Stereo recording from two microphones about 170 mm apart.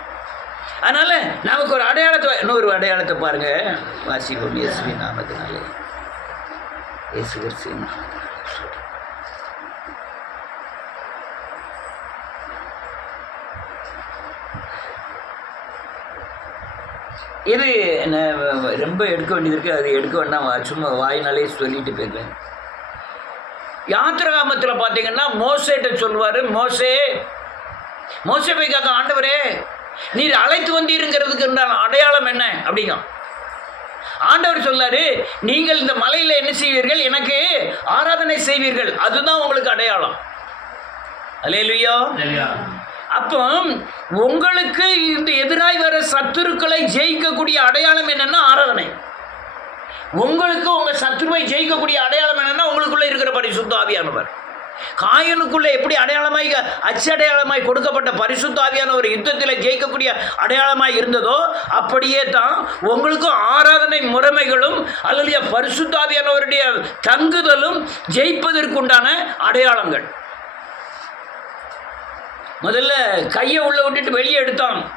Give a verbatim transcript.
அதனால நமக்கு ஒரு அடையாளத்தை, இன்னொரு அடையாளத்தை பாருங்க, வாசிப்போம். இயேசுவின் நாமத்தினாலே, இயேசு கிறிஸ்துவின் நாமத்தினாலே. இது ரொம்ப எடுக்க வேண்டியது இருக்குது, அது எடுக்க வேண்டாம், சும்மா வாயினாலே சொல்லிட்டு போயிருவேன். யாத்திராகமத்தில் பார்த்தீங்கன்னா மோசேட்ட சொல்லுவார், மோசே மோசே போய் கேட்க, ஆண்டவரே நீர் அழைத்து வந்தீருங்கிறதுக்கு அடையாளம் என்ன அப்படிங்க. ஆண்டவர் சொல்லாரு, நீங்கள் இந்த மலையில் என்ன செய்வீர்கள், எனக்கு ஆராதனை செய்வீர்கள், அதுதான் உங்களுக்கு அடையாளம். அல்லேலூயா. அப்போ உங்களுக்கு இந்த எதிராய் வர சத்துருக்களை ஜெயிக்கக்கூடிய அடையாளம் என்னன்னா ஆராதனை. உங்களுக்கு உங்க சத்துருவை ஜெயிக்கக்கூடிய அடையாளம் என்னன்னா உங்களுக்குள்ள இருக்கிற பரிசுத்த ஆவியானவர். காயனுக்குள்ள எப்படி அடையாளமாய் அச்சடையாளமாய் கொடுக்கப்பட்ட பரிசுத்த ஆவியான ஒரு யுத்தத்தில் ஜெயிக்கக்கூடிய அடையாளமாய் இருந்ததோ அப்படியே தான் உங்களுக்கும் ஆராதனை முறைமைகளும் அல்லது பரிசுத்த ஆவியானவருடைய தங்குதலும் ஜெயிப்பதற்குண்டான அடையாளங்கள். முதல்ல கையை உள்ள விட்டுட்டு வெளியே எடுத்தான்.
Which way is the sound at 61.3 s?
5° right (ahead or behind).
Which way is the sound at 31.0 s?
30° right (ahead or behind).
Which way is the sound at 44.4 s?
25° right (ahead or behind).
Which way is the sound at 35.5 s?
30° right (ahead or behind).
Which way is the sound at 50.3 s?
10° right (ahead or behind).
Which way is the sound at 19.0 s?
20° right (ahead or behind).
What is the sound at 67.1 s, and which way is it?
A man's voice, 30° right (ahead or behind).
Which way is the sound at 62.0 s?
25° right (ahead or behind).